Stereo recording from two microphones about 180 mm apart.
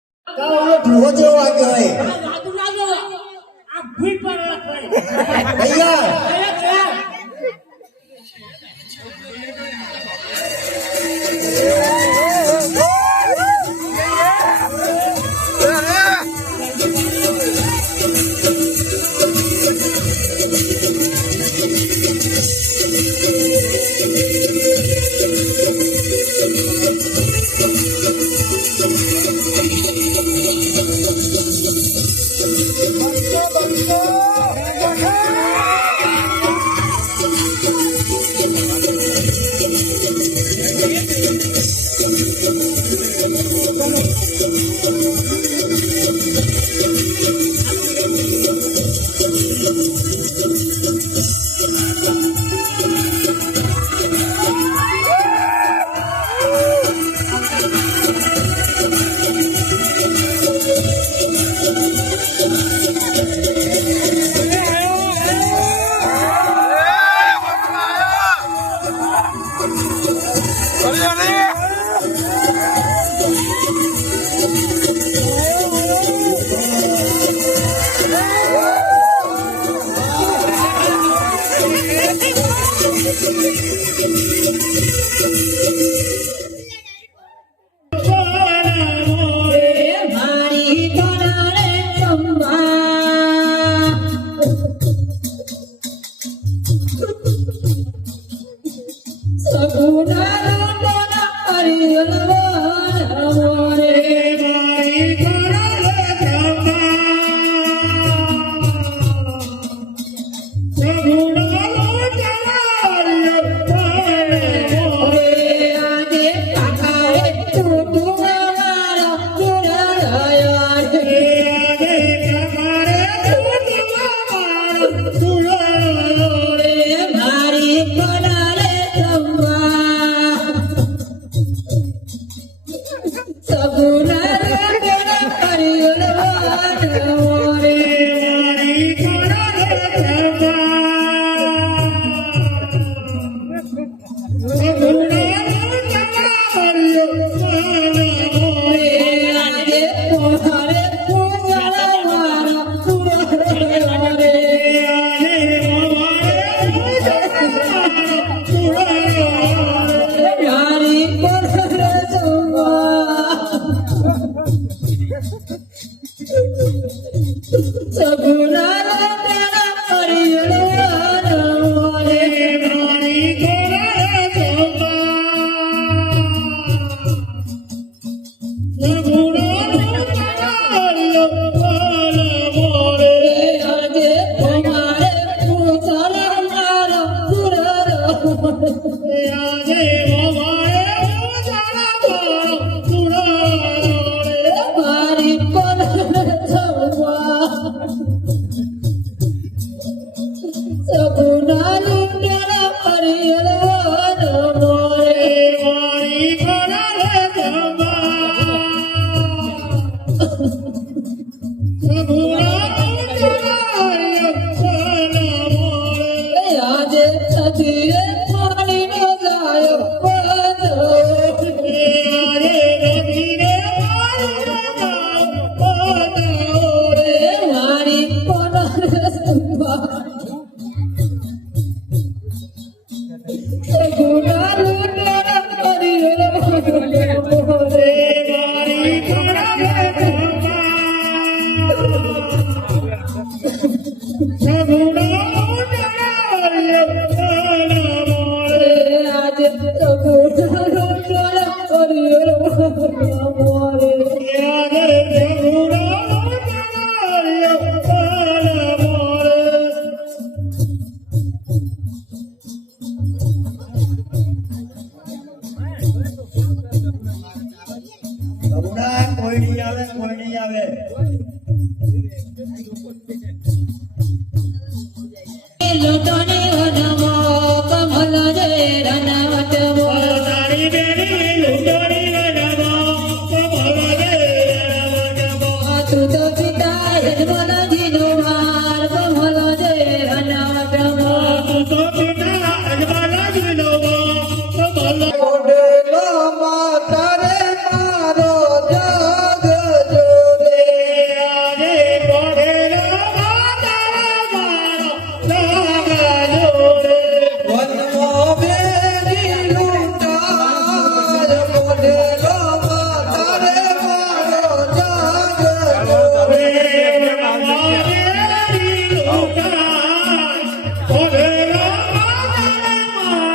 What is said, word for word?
કાળો ઢોળો જેવો આ કહેવાય જાદુ ના જો આ ભૂલ પર ભૈયા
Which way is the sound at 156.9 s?
65° right (ahead or behind).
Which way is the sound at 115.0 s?
65° right (ahead or behind).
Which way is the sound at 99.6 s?
70° right (ahead or behind).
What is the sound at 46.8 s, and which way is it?
Music, 75° right (ahead or behind).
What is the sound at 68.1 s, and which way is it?
Music, centre (ahead or behind).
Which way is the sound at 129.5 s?
60° right (ahead or behind).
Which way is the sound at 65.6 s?
65° right (ahead or behind).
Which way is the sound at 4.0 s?
30° right (ahead or behind).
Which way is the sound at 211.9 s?
30° right (ahead or behind).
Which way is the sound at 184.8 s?
35° right (ahead or behind).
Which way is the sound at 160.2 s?
65° right (ahead or behind).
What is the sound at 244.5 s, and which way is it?
Music, 65° right (ahead or behind).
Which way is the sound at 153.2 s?
70° right (ahead or behind).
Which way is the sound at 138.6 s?
70° right (ahead or behind).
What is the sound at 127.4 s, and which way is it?
Music, 65° right (ahead or behind).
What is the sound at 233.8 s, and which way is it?
Music, 45° right (ahead or behind).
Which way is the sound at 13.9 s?
65° left (ahead or behind).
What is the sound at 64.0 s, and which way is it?
Music, 40° right (ahead or behind).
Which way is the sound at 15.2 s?
70° right (ahead or behind).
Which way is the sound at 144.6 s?
65° right (ahead or behind).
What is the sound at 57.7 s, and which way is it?
Music, 70° right (ahead or behind).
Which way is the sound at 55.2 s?
55° right (ahead or behind).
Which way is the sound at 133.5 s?
65° right (ahead or behind).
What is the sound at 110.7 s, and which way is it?
Music, 65° right (ahead or behind).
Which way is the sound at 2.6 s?
30° right (ahead or behind).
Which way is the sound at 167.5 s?
65° right (ahead or behind).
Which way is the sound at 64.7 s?
40° right (ahead or behind).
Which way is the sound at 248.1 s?
55° right (ahead or behind).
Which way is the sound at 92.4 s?
65° right (ahead or behind).